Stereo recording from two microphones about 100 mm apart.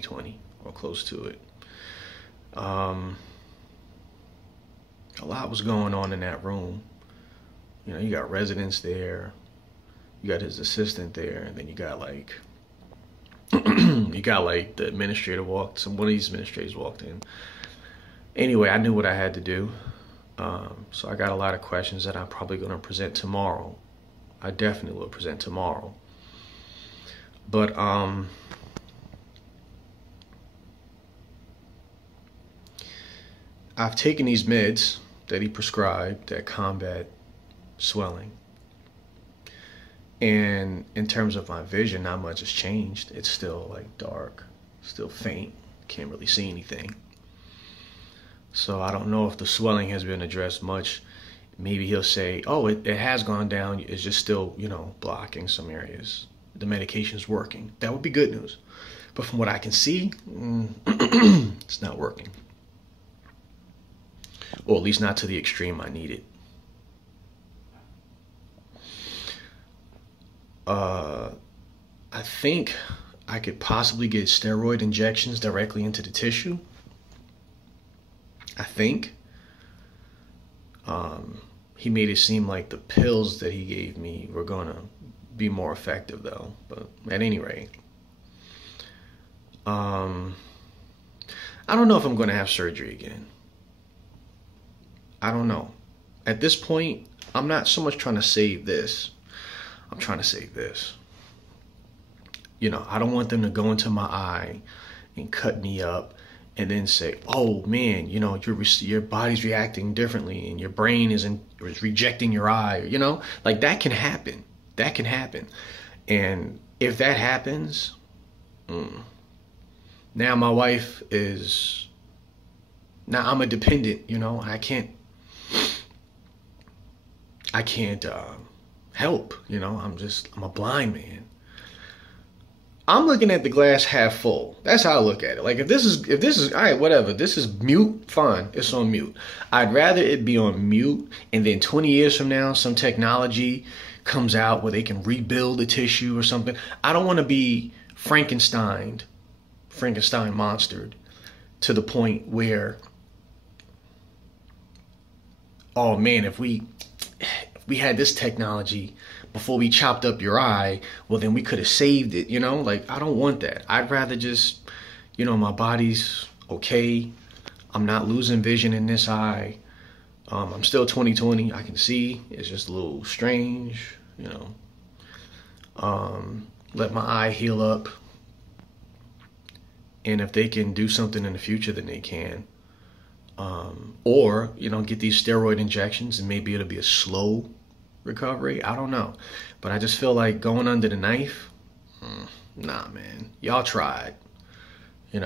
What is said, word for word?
twenty or close to it. Um, a lot was going on in that room. You know, you got residents there, you got his assistant there, and then you got like, you got like the administrator walked, some one of these administrators walked in. Anyway, I knew what I had to do. Um, so I got a lot of questions that I'm probably going to present tomorrow. I definitely will present tomorrow. But, um, I've taken these meds that he prescribed that combat swelling. And in terms of my vision, not much has changed. It's still like dark, still faint, can't really see anything. So I don't know if the swelling has been addressed much. Maybe he'll say, oh, it, it has gone down. It's just still, you know, blocking some areas. The medication's working. That would be good news. But from what I can see, it's not working. Or at least not to the extreme I need it. Uh, I think I could possibly get steroid injections directly into the tissue. I think. Um, he made it seem like the pills that he gave me were going to be more effective, though. But at any rate, um, I don't know if I'm going to have surgery again. I don't know. At this point, I'm not so much trying to save this. I'm trying to save this. You know, I don't want them to go into my eye and cut me up and then say, oh man, you know, your your body's reacting differently and your brain isn't is rejecting your eye, you know, like that can happen. That can happen. And if that happens, mm, now my wife is, now I'm a dependent, you know, I can't, I can't uh, help, you know, I'm just, I'm a blind man. I'm looking at the glass half full. That's how I look at it. Like if this is, if this is, all right, whatever, this is mute, fine, it's on mute. I'd rather it be on mute and then twenty years from now, some technology comes out where they can rebuild the tissue or something. I don't want to be Frankenstein, Frankenstein monstered to the point where, oh man, if we, if we had this technology before we chopped up your eye, well then we could have saved it, you know? Like, I don't want that. I'd rather just, you know, my body's okay. I'm not losing vision in this eye. Um, I'm still twenty twenty, I can see. It's just a little strange, you know. Um, let my eye heal up. And if they can do something in the future, then they can. Um, or, you know, get these steroid injections and maybe it'll be a slow recovery. I don't know. But I just feel like going under the knife, mm, nah, man. Y'all tried.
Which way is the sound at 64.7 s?
20° left (ahead or behind).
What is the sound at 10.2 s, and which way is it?
Speech, 35° left (ahead or behind).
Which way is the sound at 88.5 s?
25° left (ahead or behind).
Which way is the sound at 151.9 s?
25° left (ahead or behind).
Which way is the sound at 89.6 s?
20° left (ahead or behind).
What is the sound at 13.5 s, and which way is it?
Speech, 30° left (ahead or behind).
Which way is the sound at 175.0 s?
20° left (ahead or behind).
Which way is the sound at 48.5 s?
20° left (ahead or behind).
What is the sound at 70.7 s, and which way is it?
Speech, 20° left (ahead or behind).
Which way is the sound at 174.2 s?
15° left (ahead or behind).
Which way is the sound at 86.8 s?
20° left (ahead or behind).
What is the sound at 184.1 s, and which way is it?
Speech, 20° left (ahead or behind).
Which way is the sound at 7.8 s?
30° left (ahead or behind).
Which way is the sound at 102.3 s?
25° left (ahead or behind).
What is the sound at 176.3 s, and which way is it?
Speech, 20° left (ahead or behind).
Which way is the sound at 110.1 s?
25° left (ahead or behind).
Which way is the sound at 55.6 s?
15° left (ahead or behind).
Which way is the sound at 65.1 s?
30° left (ahead or behind).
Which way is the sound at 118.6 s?
25° left (ahead or behind).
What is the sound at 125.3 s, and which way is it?
Sniff, 20° left (ahead or behind).